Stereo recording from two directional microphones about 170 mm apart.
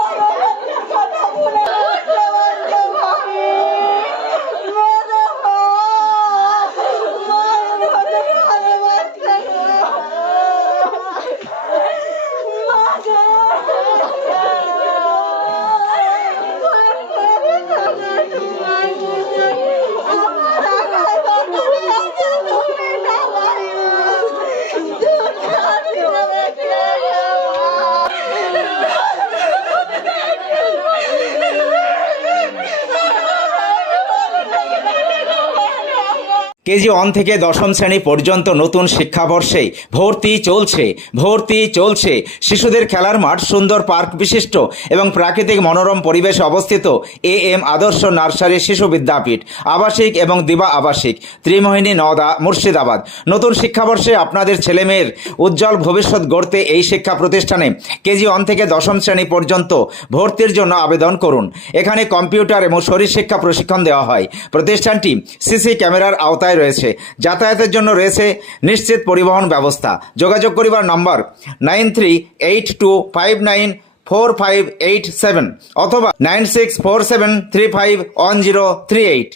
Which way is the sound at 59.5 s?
35° left (ahead or behind).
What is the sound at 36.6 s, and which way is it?
Speech, 45° left (ahead or behind).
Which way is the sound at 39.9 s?
40° left (ahead or behind).